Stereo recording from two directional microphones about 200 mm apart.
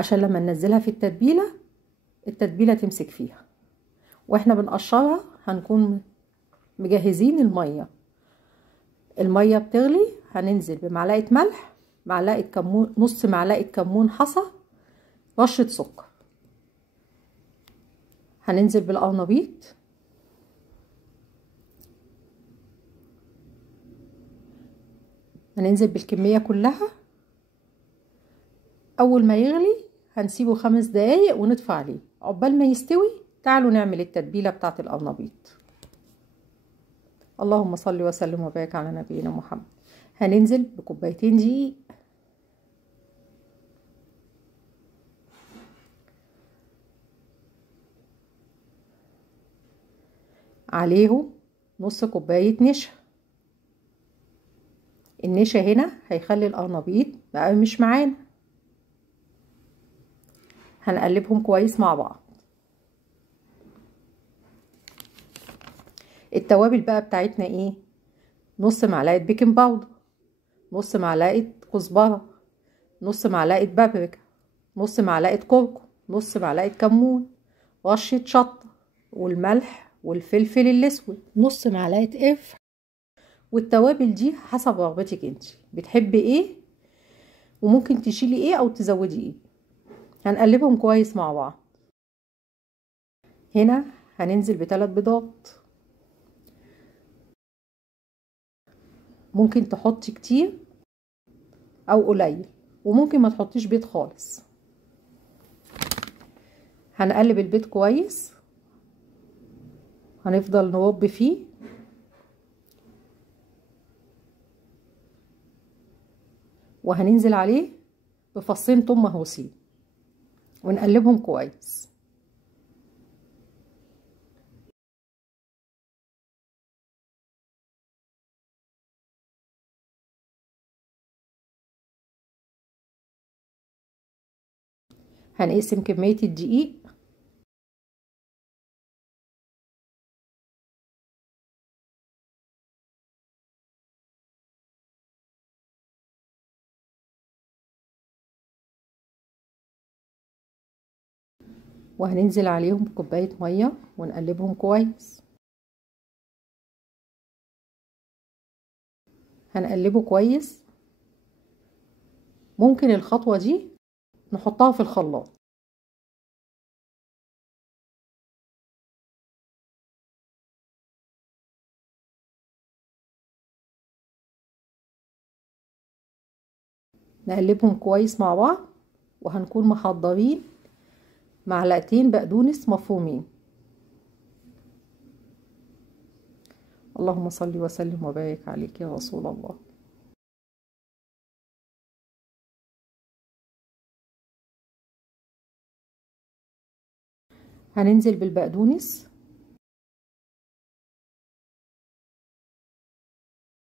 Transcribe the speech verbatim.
عشان لما ننزلها في التتبيله التتبيله تمسك فيها. واحنا بنقشرها هنكون مجهزين الميه. الميه بتغلي هننزل بمعلقه ملح، معلقه كمون، نص معلقه كمون حصى، رشه سكر. هننزل بالقرنبيط، هننزل بالكميه كلها. اول ما يغلي هنسيبه خمس دقايق ونطفي عليه عقبال ما يستوي. تعالوا نعمل التتبيله بتاعه القرنبيط. اللهم صل وسلم وبارك على نبينا محمد. هننزل بكوبايتين دقيق، عليهم نص كوبايه نشا. النشا هنا هيخلي القرنبيط بقى مش معانا. هنقلبهم كويس مع بعض. التوابل بقى بتاعتنا ايه؟ نص معلقه بيكنج باودر، نص معلقه كزبره، نص معلقه بابريكا، نص معلقه كركم، نص معلقه كمون، رشه شطه، والملح والفلفل الاسود، نص معلقه قرفه. والتوابل دي حسب رغبتك انت، بتحبي ايه وممكن تشيلي ايه او تزودي ايه. هنقلبهم كويس مع بعض. هنا هننزل بثلاث بيضات. ممكن تحطي كتير او قليل، وممكن ما تحطيش بيض خالص. هنقلب البيض كويس، هنفضل نرب فيه وهننزل عليه بفصين توم مهروسين ونقلبهم كويس. هنقسم كمية الدقيق. وهننزل عليهم بكوباية مية ونقلبهم كويس. هنقلبه كويس. ممكن الخطوة دي نحطها في الخلاط. نقلبهم كويس مع بعض. وهنكون محضرين معلقتين بقدونس مفرومين. اللهم صل وسلم وبارك عليك يا رسول الله. هننزل بالبقدونس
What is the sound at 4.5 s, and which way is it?
A woman's voice, 5° right (ahead or behind).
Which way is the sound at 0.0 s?
5° right (ahead or behind).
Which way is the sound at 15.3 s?
Centre (ahead or behind).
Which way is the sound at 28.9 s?
Centre (ahead or behind).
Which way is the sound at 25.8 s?
Centre (ahead or behind).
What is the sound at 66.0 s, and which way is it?
A woman's voice, centre (ahead or behind).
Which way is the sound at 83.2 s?
Centre (ahead or behind).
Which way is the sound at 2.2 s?
5° right (ahead or behind).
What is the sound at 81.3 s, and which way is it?
A woman's voice, 35° right (ahead or behind).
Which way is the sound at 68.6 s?
Centre (ahead or behind).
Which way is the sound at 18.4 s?
Centre (ahead or behind).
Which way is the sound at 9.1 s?
5° right (ahead or behind).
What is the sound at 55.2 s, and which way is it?
Speech, 5° right (ahead or behind).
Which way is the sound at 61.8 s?
5° right (ahead or behind).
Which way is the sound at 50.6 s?
5° right (ahead or behind).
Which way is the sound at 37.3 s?
5° right (ahead or behind).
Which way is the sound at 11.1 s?
15° left (ahead or behind).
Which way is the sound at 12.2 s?
5° right (ahead or behind).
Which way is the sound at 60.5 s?
5° right (ahead or behind).